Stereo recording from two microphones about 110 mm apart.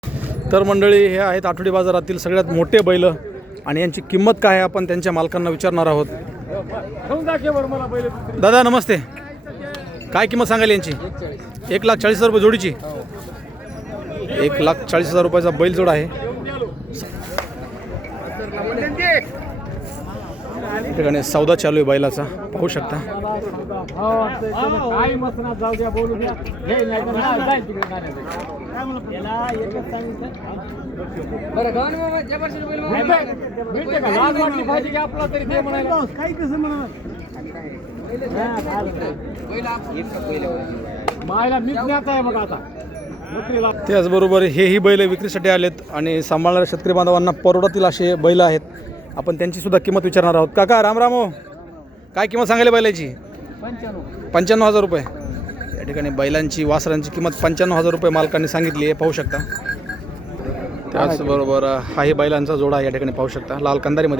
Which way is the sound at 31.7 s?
55° left (ahead or behind).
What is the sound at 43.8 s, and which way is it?
A man's voice, centre (ahead or behind).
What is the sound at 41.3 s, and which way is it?
Speech, 60° left (ahead or behind).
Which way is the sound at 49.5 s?
15° left (ahead or behind).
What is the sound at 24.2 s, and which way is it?
A man's voice, 45° left (ahead or behind).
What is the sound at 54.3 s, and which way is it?
A man's voice, centre (ahead or behind).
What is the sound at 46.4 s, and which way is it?
A man's voice, 20° left (ahead or behind).